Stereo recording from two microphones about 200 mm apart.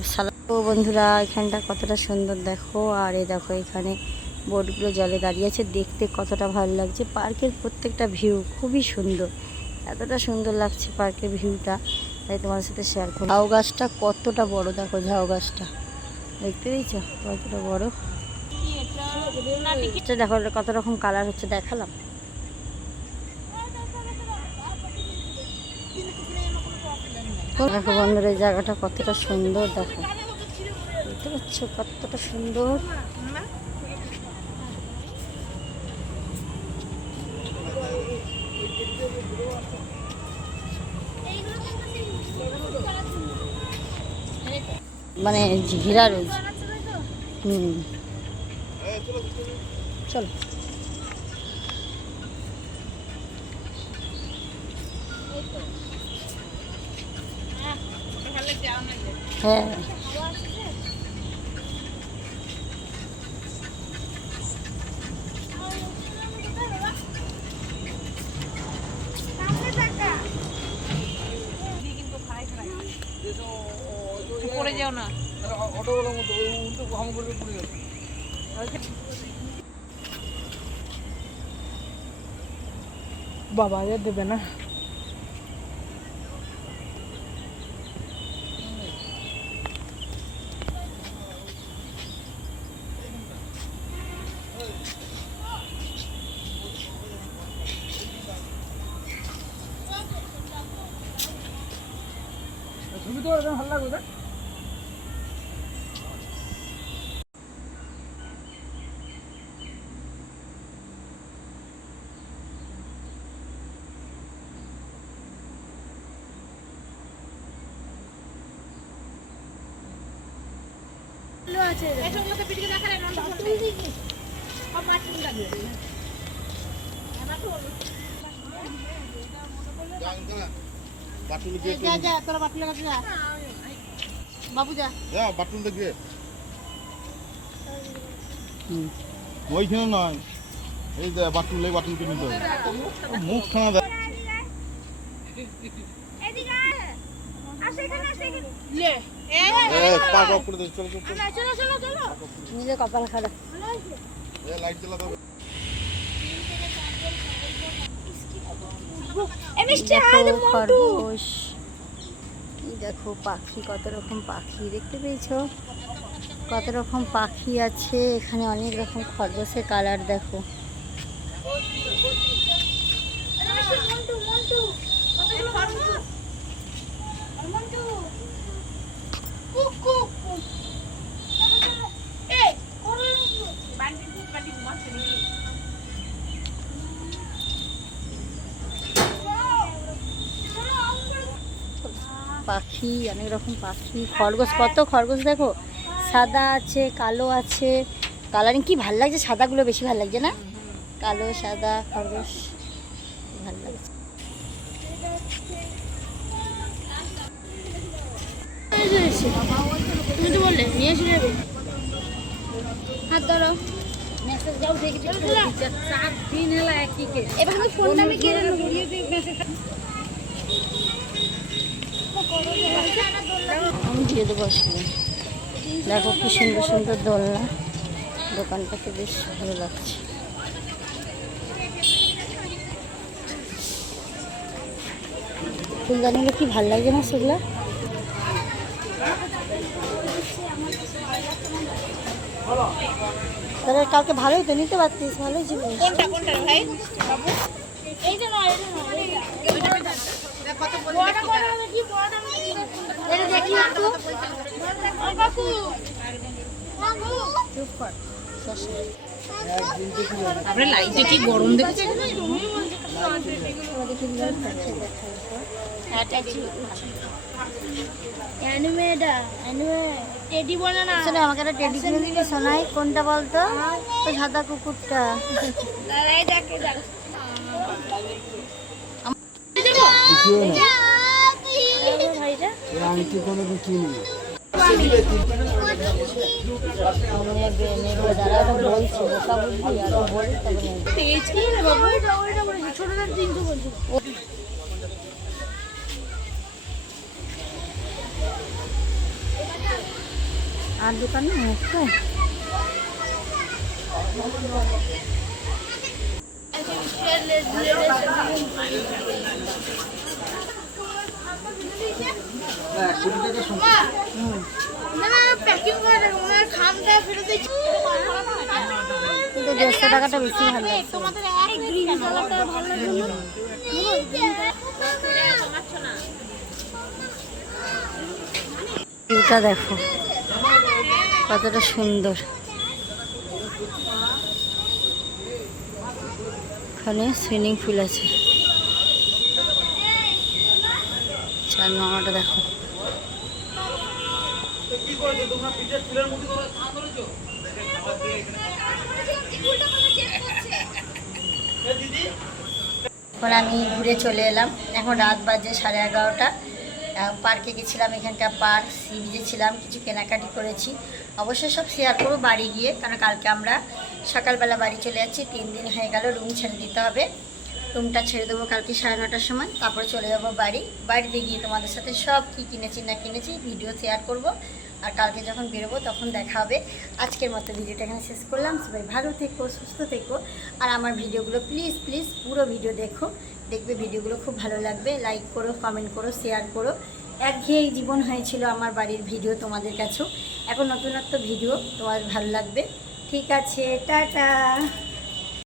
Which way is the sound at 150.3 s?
60° left (ahead or behind).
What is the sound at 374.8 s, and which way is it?
A woman's voice, 15° left (ahead or behind).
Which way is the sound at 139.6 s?
35° right (ahead or behind).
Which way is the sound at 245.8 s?
30° right (ahead or behind).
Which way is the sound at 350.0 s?
45° left (ahead or behind).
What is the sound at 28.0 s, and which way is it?
Speech, 10° left (ahead or behind).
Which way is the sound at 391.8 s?
5° left (ahead or behind).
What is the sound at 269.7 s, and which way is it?
A child's voice, 15° right (ahead or behind).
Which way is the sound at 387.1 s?
10° left (ahead or behind).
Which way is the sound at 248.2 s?
30° right (ahead or behind).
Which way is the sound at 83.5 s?
25° left (ahead or behind).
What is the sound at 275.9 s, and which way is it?
Speech, 40° left (ahead or behind).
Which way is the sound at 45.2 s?
10° left (ahead or behind).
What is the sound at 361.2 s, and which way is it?
A woman's voice, 10° left (ahead or behind).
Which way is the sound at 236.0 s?
10° left (ahead or behind).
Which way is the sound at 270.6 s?
5° right (ahead or behind).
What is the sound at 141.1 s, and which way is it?
Speech, 25° right (ahead or behind).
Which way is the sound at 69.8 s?
20° right (ahead or behind).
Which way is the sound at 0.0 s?
Centre (ahead or behind).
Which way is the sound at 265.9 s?
20° right (ahead or behind).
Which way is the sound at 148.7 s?
25° right (ahead or behind).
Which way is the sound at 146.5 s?
70° left (ahead or behind).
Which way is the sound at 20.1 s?
5° left (ahead or behind).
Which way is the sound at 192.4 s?
5° left (ahead or behind).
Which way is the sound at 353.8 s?
10° left (ahead or behind).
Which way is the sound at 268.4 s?
45° right (ahead or behind).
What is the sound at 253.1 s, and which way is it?
Speech, 15° left (ahead or behind).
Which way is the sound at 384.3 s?
Centre (ahead or behind).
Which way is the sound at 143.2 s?
40° right (ahead or behind).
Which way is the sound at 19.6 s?
15° right (ahead or behind).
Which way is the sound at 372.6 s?
15° left (ahead or behind).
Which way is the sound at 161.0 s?
10° left (ahead or behind).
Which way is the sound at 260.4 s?
40° right (ahead or behind).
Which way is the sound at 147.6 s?
55° left (ahead or behind).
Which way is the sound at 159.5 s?
40° right (ahead or behind).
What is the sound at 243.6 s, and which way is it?
Speech, 10° left (ahead or behind).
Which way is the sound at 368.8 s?
10° left (ahead or behind).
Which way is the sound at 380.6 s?
5° left (ahead or behind).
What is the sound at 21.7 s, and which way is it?
Speech, 10° right (ahead or behind).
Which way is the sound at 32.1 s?
15° left (ahead or behind).